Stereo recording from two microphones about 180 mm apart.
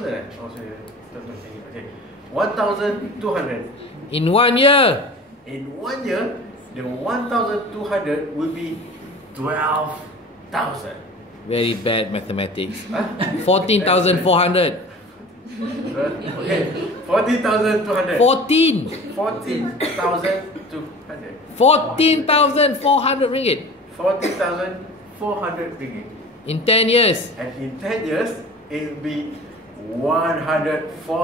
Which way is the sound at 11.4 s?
30° left (ahead or behind).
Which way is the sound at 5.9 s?
Centre (ahead or behind).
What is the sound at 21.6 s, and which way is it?
A man's voice, 35° left (ahead or behind).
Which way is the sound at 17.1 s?
Centre (ahead or behind).